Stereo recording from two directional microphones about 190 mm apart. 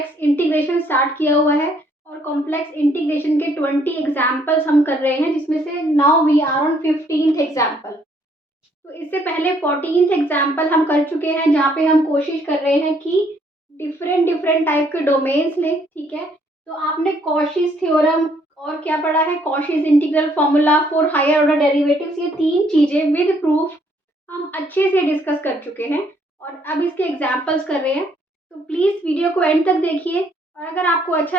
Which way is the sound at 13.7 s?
10° left (ahead or behind).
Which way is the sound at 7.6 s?
15° left (ahead or behind).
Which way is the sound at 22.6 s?
5° left (ahead or behind).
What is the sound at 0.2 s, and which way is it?
A woman's voice, 10° left (ahead or behind).